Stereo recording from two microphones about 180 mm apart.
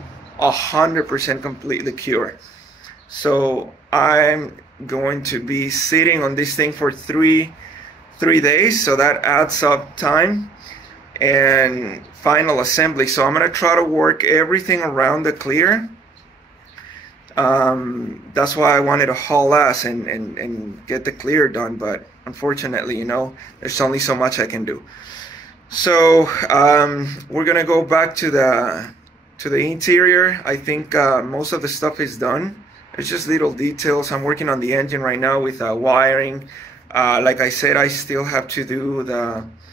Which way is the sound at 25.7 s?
20° left (ahead or behind).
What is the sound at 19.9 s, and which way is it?
Speech, 15° left (ahead or behind).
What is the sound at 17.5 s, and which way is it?
Speech, 10° left (ahead or behind).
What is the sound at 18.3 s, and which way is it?
Speech, 20° left (ahead or behind).